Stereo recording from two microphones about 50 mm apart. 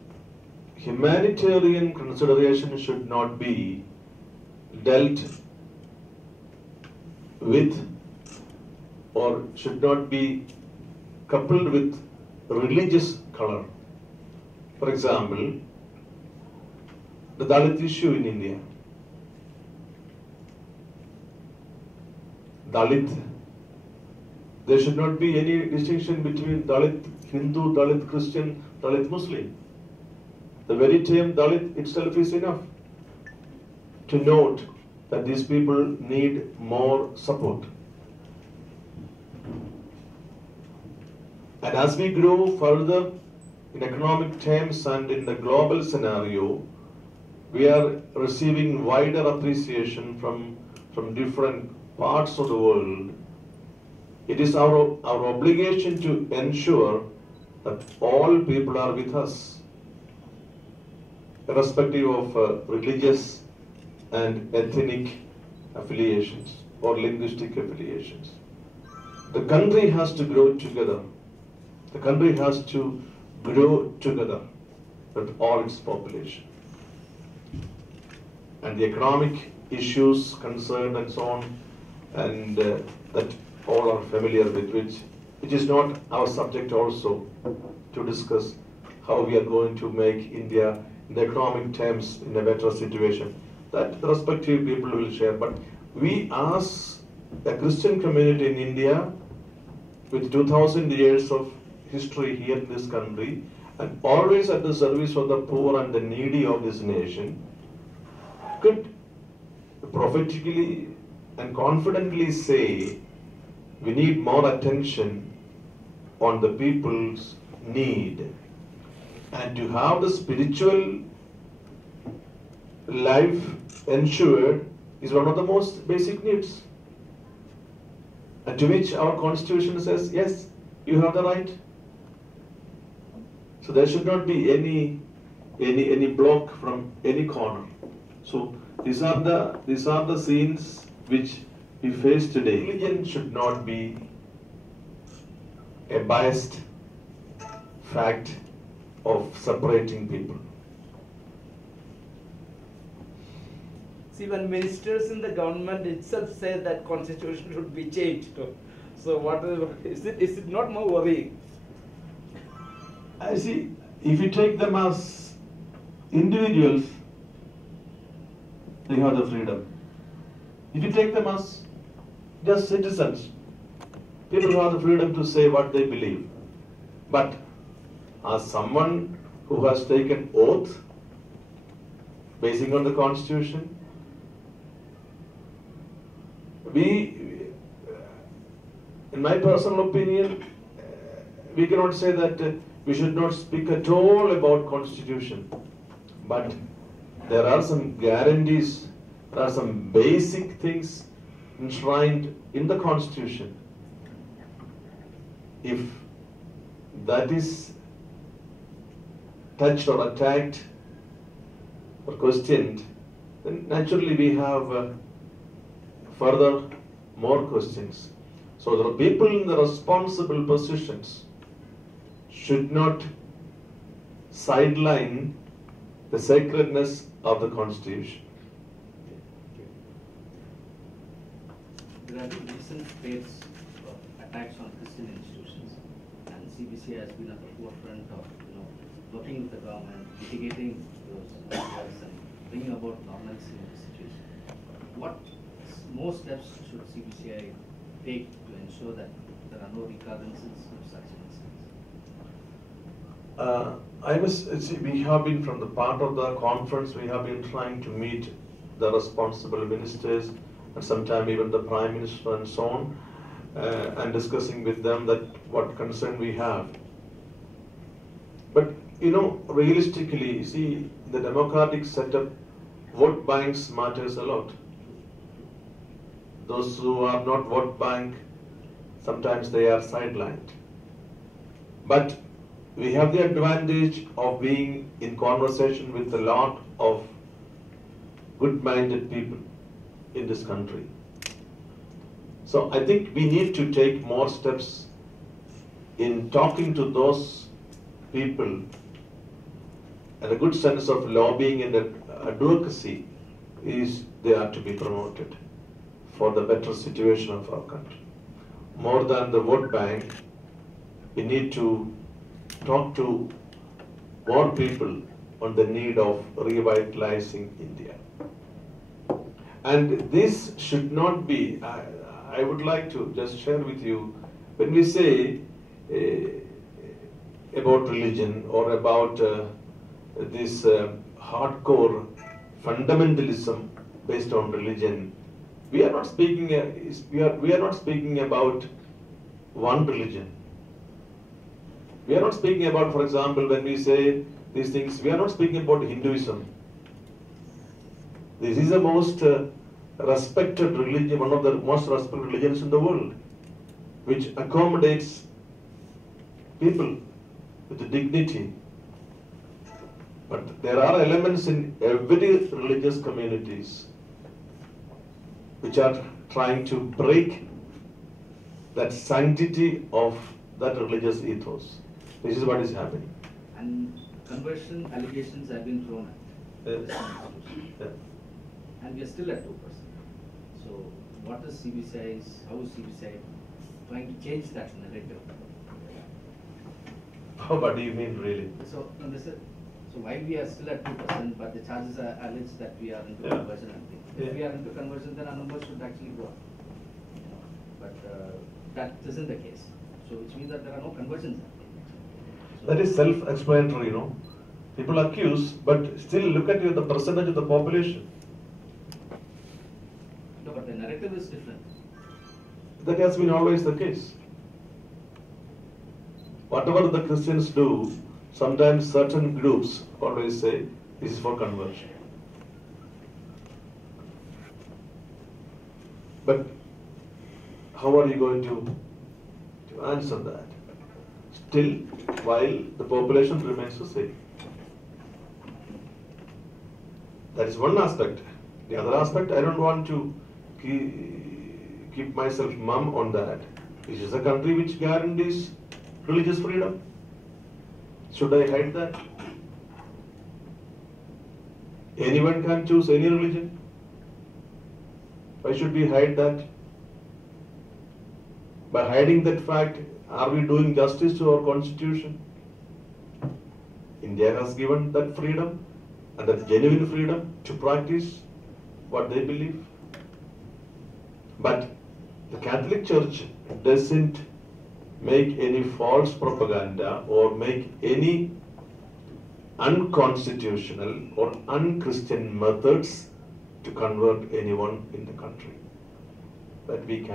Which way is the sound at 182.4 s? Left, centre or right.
Centre.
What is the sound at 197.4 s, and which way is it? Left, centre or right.
A man's voice, centre.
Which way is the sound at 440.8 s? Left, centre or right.
Centre.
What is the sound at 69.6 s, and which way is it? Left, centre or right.
A man's voice, centre.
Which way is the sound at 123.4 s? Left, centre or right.
Centre.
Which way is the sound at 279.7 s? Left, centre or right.
Centre.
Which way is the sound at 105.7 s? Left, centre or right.
Left.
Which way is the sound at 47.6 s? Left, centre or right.
Centre.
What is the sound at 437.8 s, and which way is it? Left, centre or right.
A man's voice, centre.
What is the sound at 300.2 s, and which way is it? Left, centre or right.
A man's voice, centre.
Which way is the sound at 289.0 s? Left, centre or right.
Centre.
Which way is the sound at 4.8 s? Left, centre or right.
Centre.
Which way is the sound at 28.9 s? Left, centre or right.
Centre.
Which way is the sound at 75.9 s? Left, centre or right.
Centre.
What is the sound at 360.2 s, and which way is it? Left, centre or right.
A man's voice, centre.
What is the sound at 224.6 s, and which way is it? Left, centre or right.
A man's voice, centre.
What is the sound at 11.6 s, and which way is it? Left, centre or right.
A man's voice, centre.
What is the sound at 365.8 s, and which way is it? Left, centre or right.
A man's voice, centre.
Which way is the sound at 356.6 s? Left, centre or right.
Centre.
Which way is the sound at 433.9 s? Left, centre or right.
Centre.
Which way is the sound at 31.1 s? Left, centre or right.
Centre.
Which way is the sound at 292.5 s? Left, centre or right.
Centre.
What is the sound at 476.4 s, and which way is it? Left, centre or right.
Speech, left.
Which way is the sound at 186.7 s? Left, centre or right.
Centre.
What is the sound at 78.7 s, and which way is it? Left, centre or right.
A man's voice, centre.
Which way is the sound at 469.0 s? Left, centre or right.
Centre.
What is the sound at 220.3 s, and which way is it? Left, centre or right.
Speech, left.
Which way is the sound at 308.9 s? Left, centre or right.
Left.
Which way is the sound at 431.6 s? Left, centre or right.
Centre.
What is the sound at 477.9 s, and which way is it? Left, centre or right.
Speech, left.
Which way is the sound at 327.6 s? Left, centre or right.
Centre.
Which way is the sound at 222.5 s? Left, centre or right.
Centre.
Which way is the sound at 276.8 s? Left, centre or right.
Centre.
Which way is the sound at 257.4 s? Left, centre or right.
Centre.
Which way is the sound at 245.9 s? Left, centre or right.
Centre.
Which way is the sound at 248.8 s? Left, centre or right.
Centre.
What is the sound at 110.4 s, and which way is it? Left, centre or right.
A man's voice, centre.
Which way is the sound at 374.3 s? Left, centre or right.
Centre.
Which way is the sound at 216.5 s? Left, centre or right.
Centre.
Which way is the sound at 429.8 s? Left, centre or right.
Centre.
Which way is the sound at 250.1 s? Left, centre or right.
Centre.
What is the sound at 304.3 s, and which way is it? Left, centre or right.
Speech, centre.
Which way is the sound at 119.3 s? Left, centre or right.
Centre.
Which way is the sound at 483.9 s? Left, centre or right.
Centre.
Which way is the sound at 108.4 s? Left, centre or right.
Centre.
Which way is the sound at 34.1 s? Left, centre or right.
Centre.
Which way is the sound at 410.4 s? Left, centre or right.
Centre.